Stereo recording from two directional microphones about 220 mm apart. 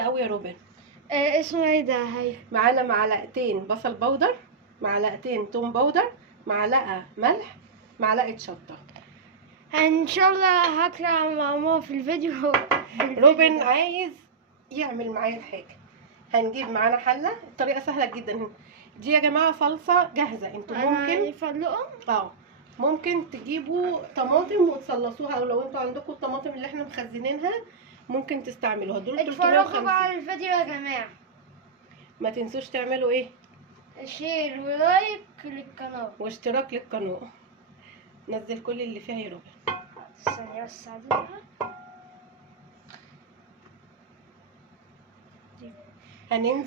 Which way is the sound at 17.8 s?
40° right (ahead or behind).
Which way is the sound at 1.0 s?
25° right (ahead or behind).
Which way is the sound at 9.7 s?
50° right (ahead or behind).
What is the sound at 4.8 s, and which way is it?
A woman's voice, 45° right (ahead or behind).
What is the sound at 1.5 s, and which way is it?
A woman's voice, 40° right (ahead or behind).